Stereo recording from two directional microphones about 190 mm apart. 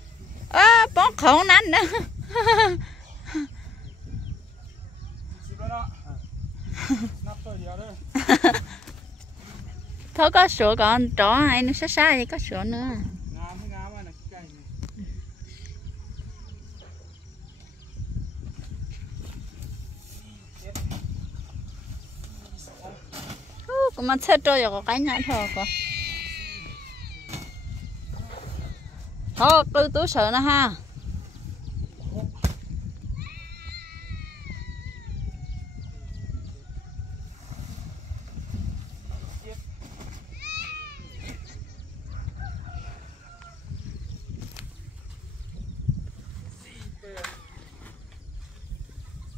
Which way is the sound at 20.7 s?
40° right (ahead or behind).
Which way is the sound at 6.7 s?
Centre (ahead or behind).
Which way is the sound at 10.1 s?
10° right (ahead or behind).